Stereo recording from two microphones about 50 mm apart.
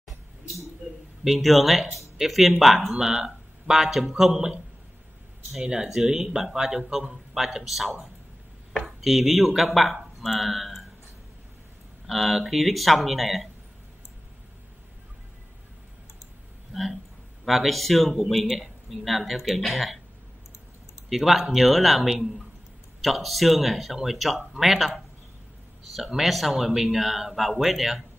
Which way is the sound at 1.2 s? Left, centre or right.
Centre.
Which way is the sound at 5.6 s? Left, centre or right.
Centre.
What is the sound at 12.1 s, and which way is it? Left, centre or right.
Speech, centre.